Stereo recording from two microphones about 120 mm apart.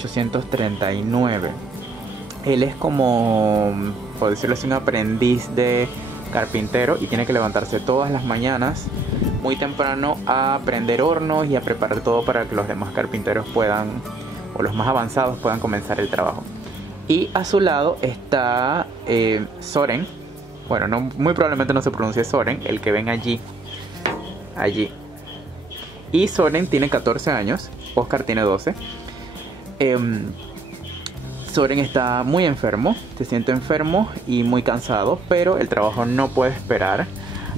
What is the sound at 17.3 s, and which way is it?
Speech, 30° right (ahead or behind).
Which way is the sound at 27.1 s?
30° right (ahead or behind).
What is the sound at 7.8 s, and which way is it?
Speech, 45° right (ahead or behind).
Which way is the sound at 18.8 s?
40° right (ahead or behind).